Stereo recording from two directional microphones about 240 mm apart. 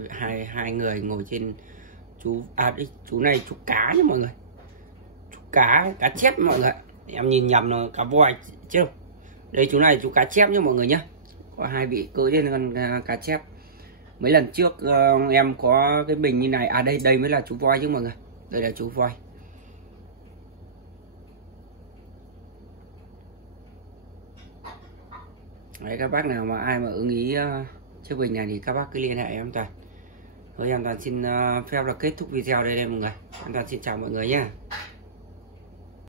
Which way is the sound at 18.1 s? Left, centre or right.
Right.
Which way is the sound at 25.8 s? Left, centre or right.
Right.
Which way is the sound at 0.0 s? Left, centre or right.
Right.